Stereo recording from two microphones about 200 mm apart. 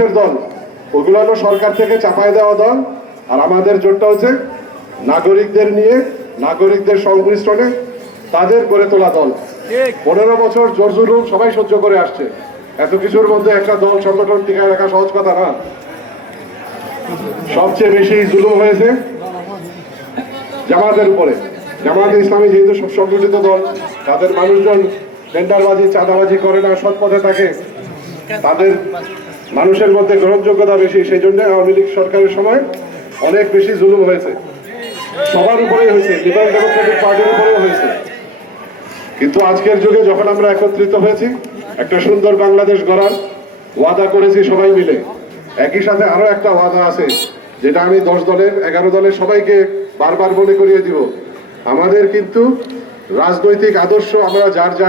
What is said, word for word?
দল ওগুলো হলো সরকার থেকে চাপায় দেওয়া দল, আর আমাদের জোটটা হচ্ছে নাগরিকদের নিয়ে, নাগরিকদের সংমিশ্রণে তাদের গড়ে তোলা দল। পনেরো বছর জোর জুলুম সবাই সহ্য করে আসছে, এত কিছুর মধ্যে একটা দল সংগঠন টিকায় রাখা সহজ কথা না। সবচেয়ে বেশি জুলুম হয়েছে জামাতের উপরে। জামাতে ইসলামী যেহেতু সংগঠিত দল, তাদের মানুষজন টেন্ডারবাজি চাঁদাবাজি করে না, সৎ পথে থাকে, তাদের মানুষের মধ্যে গ্রহণযোগ্যতা বেশি, সেই জন্য আওয়ামী লীগ সরকারের সময় অনেক বেশি জুলুম হয়েছে, সবার উপরেই হয়েছে, লিবারেল ডেমোক্রেটিক পার্টির উপরেও হয়েছে। কিন্তু আজকের যুগে যখন আমরা একত্রিত হয়েছি একটা সুন্দর বাংলাদেশ গড়ার ওয়াদা করেছি সবাই মিলে, একই সাথে আরো একটা ওয়াদা আছে যেটা আমি দশ দলের এগারো দলের সবাইকে বারবার মনে করিয়ে দিব। আমাদের কিন্তু রাজনৈতিক আদর্শ আমরা যার যার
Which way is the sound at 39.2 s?
45° right (ahead or behind).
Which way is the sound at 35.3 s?
50° right (ahead or behind).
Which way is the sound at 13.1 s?
45° right (ahead or behind).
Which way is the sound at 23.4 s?
50° right (ahead or behind).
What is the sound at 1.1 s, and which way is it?
A man's voice, 40° right (ahead or behind).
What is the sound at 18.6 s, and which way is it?
A man's voice, 45° right (ahead or behind).